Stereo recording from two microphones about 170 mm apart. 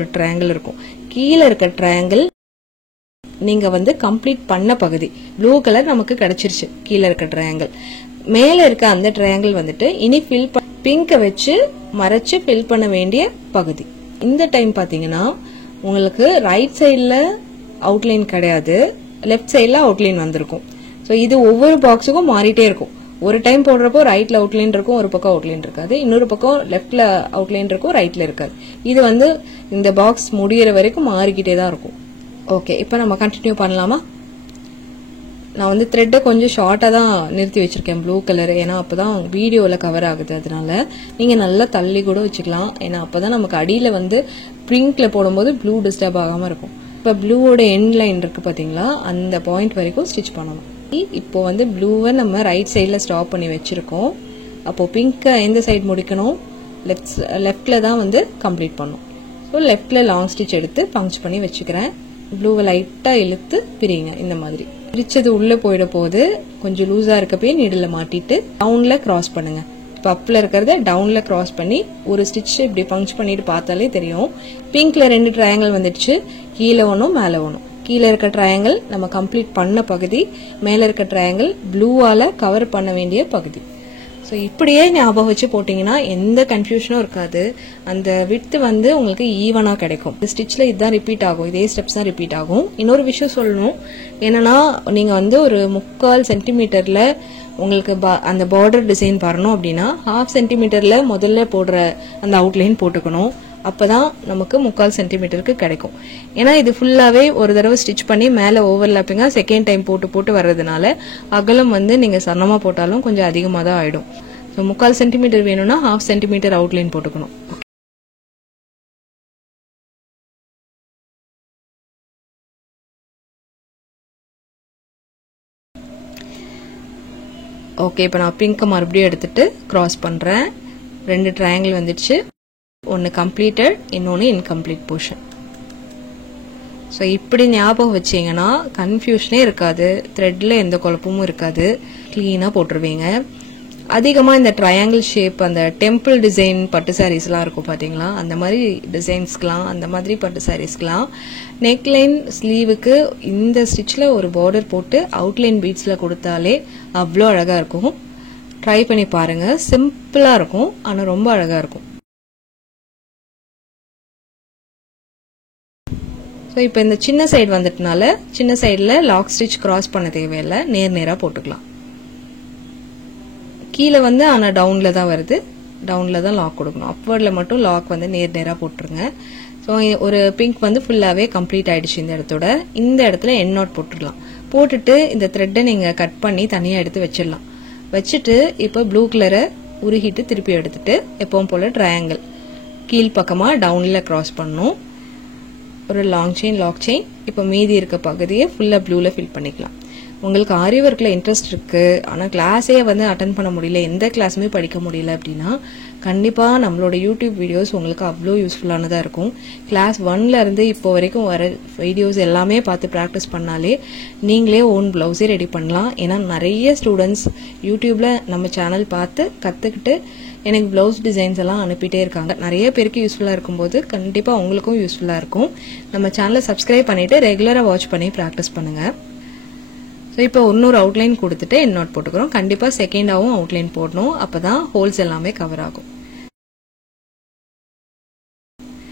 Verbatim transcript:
Triangle இருக்கும். கீழே இருக்க ட்ரையாங்கிள் நீங்க வந்து கம்ப்ளீட் பண்ண பகுதி ப்ளூ கலர் நமக்கு கிடைச்சிருச்சு. கீழே இருக்க ட்ரையாங்கிள், மேல இருக்க அந்த ட்ரையாங்கிள் வந்துட்டு இனி ஃபில் பிங்க வச்சு மறைச்சு ஃபில் பண்ண வேண்டிய பகுதி. இந்த டைம் பாத்தீங்கன்னா உங்களுக்கு ரைட் சைட்ல அவுட்லைன் கிடையாது, லெஃப்ட் சைட்ல அவுட்லைன் வந்திருக்கும். ஸோ இது ஒவ்வொரு பாக்ஸுக்கும் மாறிட்டே இருக்கும். ஒரு டைம் போடுறப்போ ரைட்ல அவுட்லைன் இருக்கும், ஒரு பக்கம் அவுட்லைன் இருக்காது, இன்னொரு பக்கம் லெஃப்ட்ல அவுட்லைன் இருக்கும், ரைட்ல இருக்காது. இது வந்து இந்த பாக்ஸ் முடியற வரைக்கும் மாறிக்கிட்டே தான் இருக்கும். ஓகே, இப்போ நம்ம கண்டினியூ பண்ணலாமா? நான் வந்து த்ரெட்டை கொஞ்சம் ஷார்ட்டா தான் நிறுத்தி வச்சிருக்கேன் ப்ளூ கலர், ஏன்னா அப்பதான் வீடியோல கவர் ஆகுது. அதனால நீங்க நல்லா தள்ளி கூட வச்சுக்கலாம், ஏன்னா அப்பதான் நமக்கு அடியில வந்து பிங்க்ல போடும்போது ப்ளூ டிஸ்டர்ப் ஆகாம இருக்கும். இப்ப ப்ளூவோட எண்ட் லைன் இருக்கு பாத்தீங்களா, அந்த பாயிண்ட் வரைக்கும் ஸ்டிச் பண்ணணும். இப்போ வந்து ப்ளூவை நம்ம ரைட் சைட்ல ஸ்டாப் பண்ணி வச்சிருக்கோம். அப்போ பிங்கை எந்த சைடு முடிக்கணும்? லெஃப்ட் லெஃப்ட்ல தான் வந்து கம்ப்ளீட் பண்ணும். ஸோ லெஃப்ட்ல லாங் ஸ்டிச் எடுத்து பங்க்ச் பண்ணி வச்சுக்கிறேன். ப்ளூவை லைட்டா இழுத்து பிரிங்க. இந்த மாதிரி பிரிச்சது உள்ள போயிட போது கொஞ்சம் லூஸா இருக்கப்பே நீடில மாட்டிட்டு டவுன்ல கிராஸ் பண்ணுங்க. இப்போ அப்ல இருக்கிறத டவுன்ல கிராஸ் பண்ணி ஒரு ஸ்டிச் இப்படி பங்க்ச் பண்ணிட்டு பார்த்தாலே தெரியும். பிங்க்ல ரெண்டு ட்ரையாங்கிள் வந்துடுச்சு, கீழே ஒன்னும் மேல ஒன்னும். கீழே இருக்க ட்ரையாங்கிள் நம்ம கம்ப்ளீட் பண்ண பகுதி, மேல இருக்க ட்ரையாங்கிள் ப்ளூவால கவர் பண்ண வேண்டிய பகுதி. ஸோ இப்படியே ஞாபகம் வச்சு போட்டீங்கன்னா எந்த கன்ஃபியூஷனும் இருக்காது. அந்த விட்த் வந்து உங்களுக்கு ஈவனா கிடைக்கும். இந்த ஸ்டிச்ல இதுதான் ரிப்பீட் ஆகும், இதே ஸ்டெப்ஸ் தான் ரிப்பீட் ஆகும். இன்னொரு விஷயம் சொல்லணும் என்னன்னா, நீங்க வந்து ஒரு முக்கால் சென்டிமீட்டர்ல உங்களுக்கு அந்த பார்டர் டிசைன் வரணும் அப்படின்னா ஹாஃப் சென்டிமீட்டர்ல முதல்ல போடுற அந்த அவுட்லைன் போட்டுக்கணும். அப்பதான் நமக்கு முக்கால் சென்டிமீட்டருக்கு கிடைக்கும். ஏன்னா இது ஃபுல்லாவே ஒரு தடவை ஸ்டிச் பண்ணி மேல ஓவர்லாப்பிங்கா செகண்ட் டைம் போட்டு போட்டு வர்றதுனால அகலம் வந்து நீங்க சன்னமா போட்டாலும் கொஞ்சம் அதிகமா தான் ஆயிடும். ஸோ முக்கால் சென்டிமீட்டர் வேணும்னா ஹாஃப் சென்டிமீட்டர் அவுட்லைன் போட்டுக்கணும். ஓகே, இப்போ நான் பிங்க் மறுபடியும் எடுத்துட்டு கிராஸ் பண்றேன். ரெண்டு ட்ரையாங்கிள் வந்துடுச்சு, ஒன்னு கம்ப்ளீட்டட், இன்னொன்னு இன்கம்ப்ளீட் போர்ஷன். ஸோ இப்படி ஞாபகம் வச்சீங்கன்னா கன்ஃபியூஷனே இருக்காது, த்ரெட்ல எந்த குழப்பமும் இருக்காது, கிளீனா போட்டுருவீங்க. அதிகமா இந்த ட்ரையாங்கிள் ஷேப் அந்த டெம்பிள் டிசைன் பட்டு சாரீஸ் எல்லாம் இருக்கும் பாத்தீங்களா, அந்த மாதிரி டிசைன்ஸ்க்குலாம் அந்த மாதிரி பட்டு சாரீஸ்க்குலாம் நெக்லைன் ஸ்லீவுக்கு இந்த ஸ்டிச்ல ஒரு பார்டர் போட்டு அவுட்லைன் பீட்ஸ்ல கொடுத்தாலே அவ்வளோ அழகா இருக்கும். ட்ரை பண்ணி பாருங்க, சிம்பிளா இருக்கும் ஆனா ரொம்ப அழகா இருக்கும். ஸோ இப்போ இந்த சின்ன சைடு வந்துட்டனால சின்ன சைடில் லாக் ஸ்டிச் கிராஸ் பண்ண தேவையில்லை, நேர் நேராக போட்டுக்கலாம். கீழே வந்து ஆனால் டவுனில் தான் வருது, டவுனில் தான் லாக் கொடுக்கணும். அப்வர்டில் மட்டும் லாக் வந்து நேர் நேராக போட்டுருங்க. ஸோ ஒரு பிங்க் வந்து ஃபுல்லாகவே கம்ப்ளீட் ஆயிடுச்சு. இந்த இடத்தோட இந்த இடத்துல எண்ட் நாட் போட்டுடலாம். போட்டுட்டு இந்த த்ரெட்டை நீங்கள் கட் பண்ணி தனியாக எடுத்து வச்சிடலாம். வச்சுட்டு இப்போ ப்ளூ கலரை உருகிட்டு திருப்பி எடுத்துட்டு எப்பவும் போல ட்ரையாங்கிள் கீழ் பக்கமாக டவுனில் கிராஸ் பண்ணணும். ஒரு லாங் செயின் லாக் செயின். இப்போ மீதி இருக்க பகுதியை ஃபுல்லா ப்ளூல ஃபில் பண்ணிக்கலாம். உங்களுக்கு ஆரி ஒர்க்ல இன்ட்ரெஸ்ட் இருக்கு ஆனா கிளாஸே வந்து அட்டென்ட் பண்ண முடியல, எந்த கிளாஸுமே படிக்க முடியல அப்படின்னா கண்டிப்பா நம்மளோட யூடியூப் வீடியோஸ் உங்களுக்கு அவ்வளோ யூஸ்ஃபுல்லானதா இருக்கும். கிளாஸ் ஒன்ல இருந்து இப்போ வரைக்கும் வர வீடியோஸ் எல்லாமே பார்த்து ப்ராக்டிஸ் பண்ணாலே நீங்களே ஓன் பிளவுஸே ரெடி பண்ணலாம். ஏன்னா நிறைய ஸ்டூடெண்ட்ஸ் யூடியூப்ல நம்ம சேனல் பார்த்து கத்துக்கிட்டு எனக்கு பிளவுஸ் டிசைன்ஸ் எல்லாம் அனுப்பிட்டே இருக்காங்க. நிறைய பேருக்கு யூஸ்ஃபுல்லா இருக்கும்போது கண்டிப்பா உங்களுக்கும் யூஸ்ஃபுல்லா இருக்கும். நம்ம சேனலை சப்ஸ்கிரைப் பண்ணிட்டு ரெகுலரா வாட்ச் பண்ணி ப்ராக்டிஸ் பண்ணுங்க. ஸோ இப்போ இன்னொரு அவுட்லைன் கொடுத்துட்டு எண்ட் நாட் போட்டுக்கிறோம். கண்டிப்பா செகண்டாவும் அவுட்லைன் போடணும், அப்பதான் ஹோல்ஸ் எல்லாமே கவர் ஆகும்.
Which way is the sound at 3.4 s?
35° left (ahead or behind).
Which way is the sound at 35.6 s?
35° left (ahead or behind).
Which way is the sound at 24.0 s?
35° left (ahead or behind).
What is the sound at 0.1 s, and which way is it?
Speech, 45° left (ahead or behind).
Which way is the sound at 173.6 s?
50° left (ahead or behind).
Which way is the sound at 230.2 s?
55° left (ahead or behind).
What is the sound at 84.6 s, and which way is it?
A woman's voice, 45° left (ahead or behind).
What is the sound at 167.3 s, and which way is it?
Speech, 45° left (ahead or behind).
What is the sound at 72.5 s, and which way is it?
A woman's voice, 40° left (ahead or behind).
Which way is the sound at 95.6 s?
35° left (ahead or behind).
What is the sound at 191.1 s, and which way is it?
Speech, 45° left (ahead or behind).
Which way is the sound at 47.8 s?
35° left (ahead or behind).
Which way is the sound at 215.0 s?
45° left (ahead or behind).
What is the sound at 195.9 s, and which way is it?
Speech, 50° left (ahead or behind).